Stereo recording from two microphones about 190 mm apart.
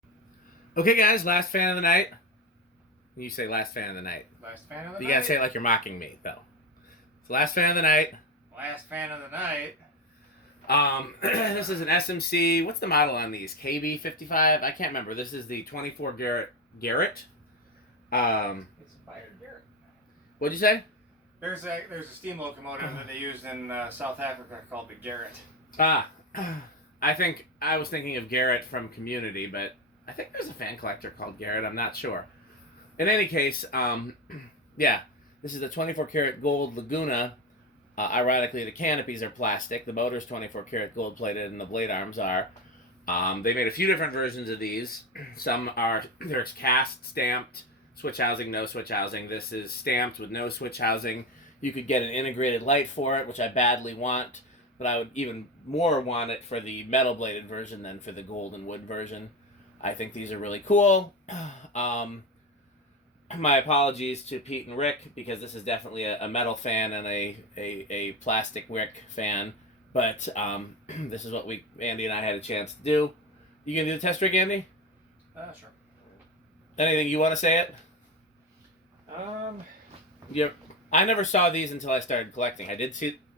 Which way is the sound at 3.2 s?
50° left (ahead or behind).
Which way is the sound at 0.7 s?
50° left (ahead or behind).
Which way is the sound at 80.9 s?
40° left (ahead or behind).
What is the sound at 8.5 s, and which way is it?
Speech, 10° right (ahead or behind).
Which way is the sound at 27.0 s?
50° left (ahead or behind).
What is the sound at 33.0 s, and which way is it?
Speech, 50° left (ahead or behind).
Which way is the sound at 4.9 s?
45° left (ahead or behind).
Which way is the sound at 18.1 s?
50° left (ahead or behind).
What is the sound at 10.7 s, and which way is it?
A man's voice, 55° left (ahead or behind).